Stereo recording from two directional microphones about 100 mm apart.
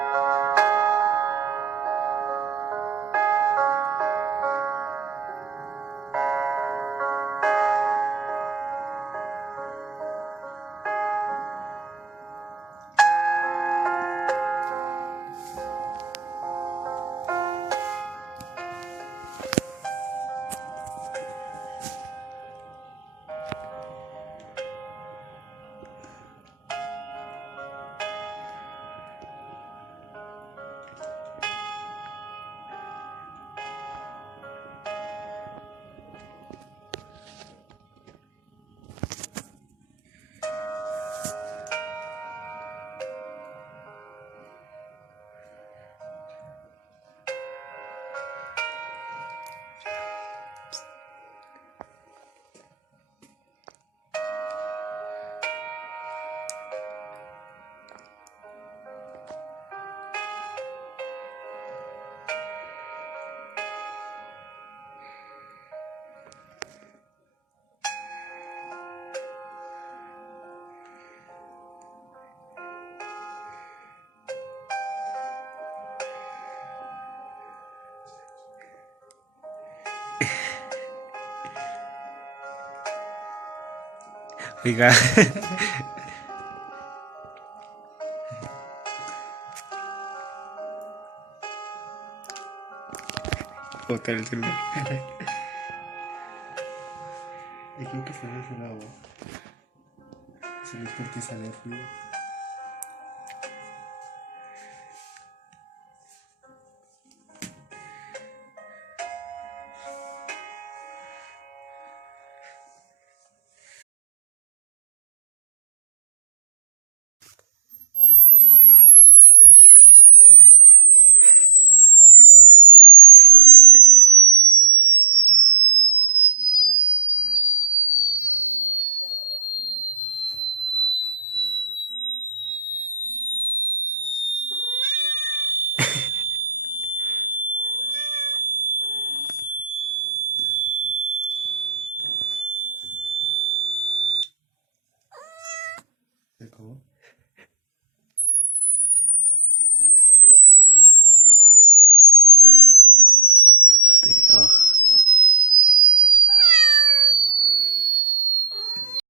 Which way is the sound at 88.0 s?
55° left (ahead or behind).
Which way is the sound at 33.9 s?
5° left (ahead or behind).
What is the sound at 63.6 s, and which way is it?
Music, 45° left (ahead or behind).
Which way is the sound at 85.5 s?
20° left (ahead or behind).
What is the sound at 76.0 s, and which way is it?
Music, 40° left (ahead or behind).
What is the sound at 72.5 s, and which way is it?
Music, 40° left (ahead or behind).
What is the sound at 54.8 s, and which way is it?
Music, 25° left (ahead or behind).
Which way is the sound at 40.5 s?
30° left (ahead or behind).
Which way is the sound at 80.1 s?
20° left (ahead or behind).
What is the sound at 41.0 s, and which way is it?
Music, 15° left (ahead or behind).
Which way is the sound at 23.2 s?
30° left (ahead or behind).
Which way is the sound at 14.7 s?
20° right (ahead or behind).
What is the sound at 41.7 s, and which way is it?
Tubular bells, 30° left (ahead or behind).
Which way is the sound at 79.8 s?
40° left (ahead or behind).